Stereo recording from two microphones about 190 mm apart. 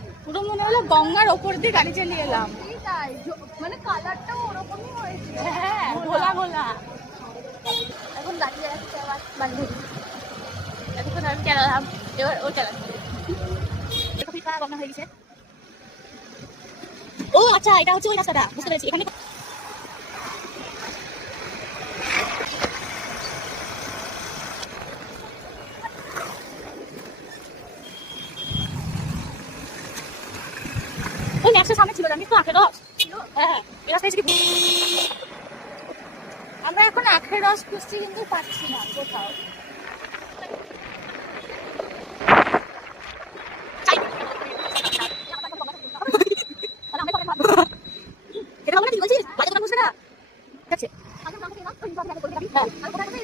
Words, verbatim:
পুরো মনে হলো গঙ্গার ওপর দিয়ে গাড়ি চালিয়ে এলাম। মানে কালারটাও ওরকমই হয়েছে, হ্যাঁ ঘোলা ঘোলা। এখন দাঁড়িয়ে যাচ্ছে আবার বান্ধবী, এতক্ষণ আমি চালালাম, এবার ও চালাচ্ছে। পিঠা গঙ্গা হয়ে গেছে। ও আচ্ছা, এটা হচ্ছে ওই রাস্তাটা, বুঝতে পেরেছি। এখানে ওই ম্যাপসের সামনে ছিল, জানিস তো আখেরস। হ্যাঁ, এই রাস্তায় এসে আমরা এখন আখেরস খুঁজছি, কিন্তু পাচ্ছি না কোথাও।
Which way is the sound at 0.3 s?
20° left (ahead or behind).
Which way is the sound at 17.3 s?
30° left (ahead or behind).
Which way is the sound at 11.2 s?
5° right (ahead or behind).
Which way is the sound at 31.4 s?
25° left (ahead or behind).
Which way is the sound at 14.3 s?
10° left (ahead or behind).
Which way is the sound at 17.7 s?
30° left (ahead or behind).